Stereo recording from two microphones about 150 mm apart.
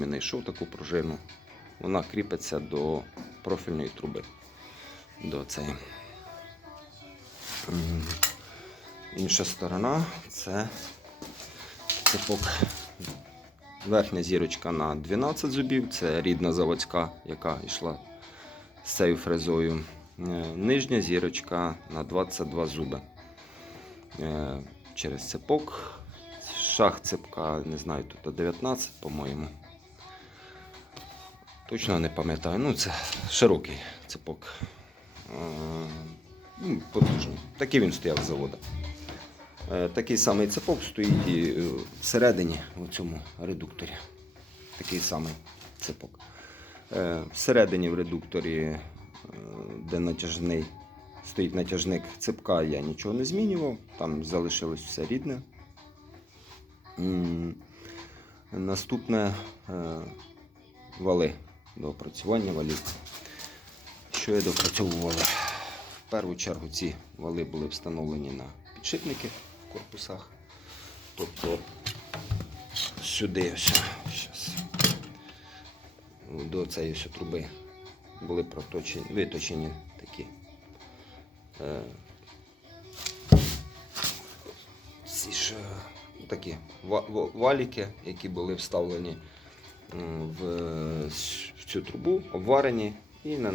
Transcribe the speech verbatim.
Знайшов таку пружину. Вона кріпиться до профільної труби. До цієї. Інша сторона – це цепок. Верхня зірочка на дванадцять зубів, це рідна заводська, яка йшла з цією фрезою. Нижня зірочка на двадцять два зуби. Через цепок. Шах цепка, не знаю, тут дев'ятнадцять, по-моєму. Точно не пам'ятаю. Ну, це широкий цепок. Потужний. Такий він стояв з заводу. Такий самий цепок стоїть і всередині у цьому редукторі. Такий самий цепок. Всередині в редукторі, де натяжний, стоїть натяжник цепка, я нічого не змінював. Там залишилось все рідне. Наступне вали. До опрацювання валів. Що я допрацьовував? В першу чергу ці вали були встановлені на підшипники в корпусах. Тобто сюди ось, щас, до цієї ось труби були проточені, виточені такі е, ці ж такі валіки, які були вставлені в, в цю трубу, обварені і на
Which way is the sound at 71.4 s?
Centre (ahead or behind).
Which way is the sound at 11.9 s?
15° right (ahead or behind).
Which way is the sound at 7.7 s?
15° left (ahead or behind).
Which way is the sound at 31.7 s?
10° right (ahead or behind).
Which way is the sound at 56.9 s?
15° right (ahead or behind).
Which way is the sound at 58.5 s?
15° right (ahead or behind).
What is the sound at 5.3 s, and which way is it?
Speech, centre (ahead or behind).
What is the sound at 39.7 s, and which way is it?
Speech, 5° right (ahead or behind).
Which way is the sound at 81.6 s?
5° right (ahead or behind).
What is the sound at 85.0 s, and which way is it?
Music, centre (ahead or behind).